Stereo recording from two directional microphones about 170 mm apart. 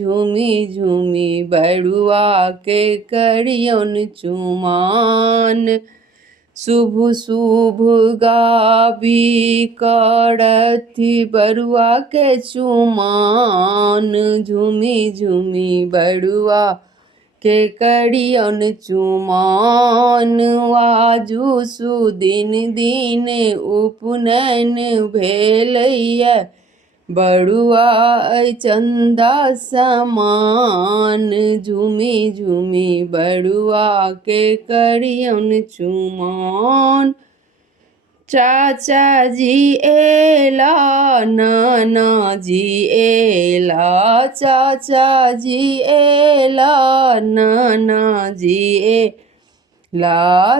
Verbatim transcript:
झूमी झूमी बड़ुआ के करियन चुमान, शुभ शुभ गाबी करथि बरुआ के चुमान, झूमी झूमी बड़ुआ के करियन चुमान। आजू सुदिन दिन उपनयन भेलैया, बड़ुआ चंदा समान, झूमी झूमी बड़ुआ के करियन चुमान। चाचा जी एला नाना जी एला, चाचा जी एला नाना जी एला।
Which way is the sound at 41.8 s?
45° right (ahead or behind).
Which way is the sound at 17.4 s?
35° right (ahead or behind).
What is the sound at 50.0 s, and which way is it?
Speech, 30° right (ahead or behind).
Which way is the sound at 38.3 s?
45° right (ahead or behind).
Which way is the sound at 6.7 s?
30° right (ahead or behind).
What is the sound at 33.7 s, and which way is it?
Music, 30° right (ahead or behind).